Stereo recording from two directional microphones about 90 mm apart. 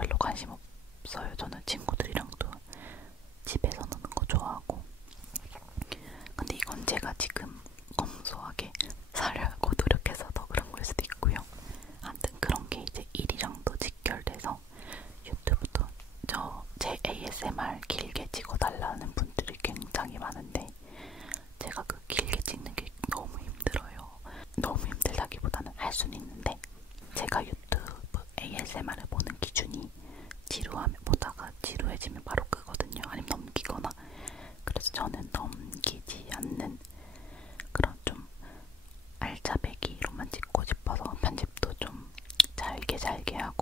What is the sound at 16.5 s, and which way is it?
Whispering, 5° right (ahead or behind).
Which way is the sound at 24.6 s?
15° left (ahead or behind).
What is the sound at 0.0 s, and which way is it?
Whispering, 15° left (ahead or behind).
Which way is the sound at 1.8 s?
20° right (ahead or behind).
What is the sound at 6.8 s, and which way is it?
Whispering, 15° left (ahead or behind).